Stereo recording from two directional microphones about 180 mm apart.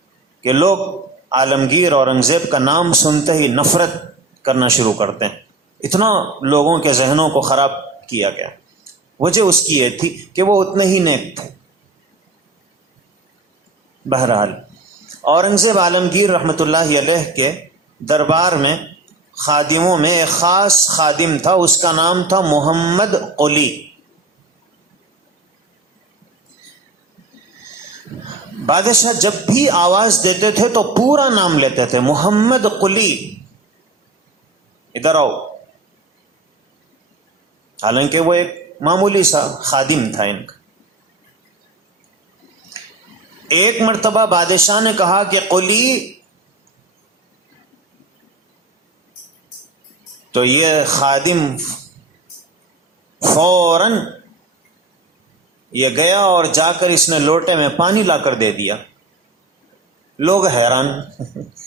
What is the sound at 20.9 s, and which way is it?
A man's voice, 30° right (ahead or behind).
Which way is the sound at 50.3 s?
30° right (ahead or behind).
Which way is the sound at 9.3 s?
15° right (ahead or behind).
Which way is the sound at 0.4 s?
30° right (ahead or behind).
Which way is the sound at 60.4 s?
30° right (ahead or behind).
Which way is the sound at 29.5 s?
15° right (ahead or behind).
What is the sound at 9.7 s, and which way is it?
A man's voice, 30° right (ahead or behind).